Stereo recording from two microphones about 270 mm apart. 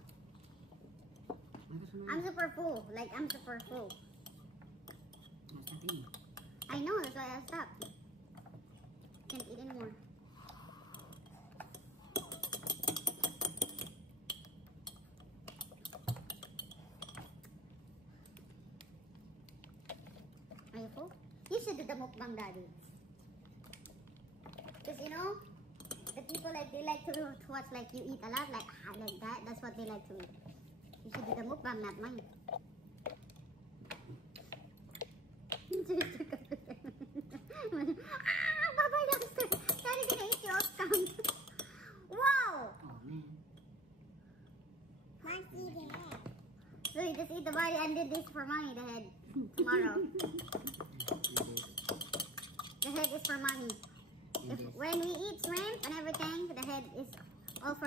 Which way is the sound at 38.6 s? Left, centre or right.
Centre.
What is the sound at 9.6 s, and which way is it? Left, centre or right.
A child's voice, centre.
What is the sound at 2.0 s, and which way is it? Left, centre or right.
A child's voice, centre.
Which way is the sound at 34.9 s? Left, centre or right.
Right.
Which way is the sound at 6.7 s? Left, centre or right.
Centre.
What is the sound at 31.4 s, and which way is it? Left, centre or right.
A woman's voice, centre.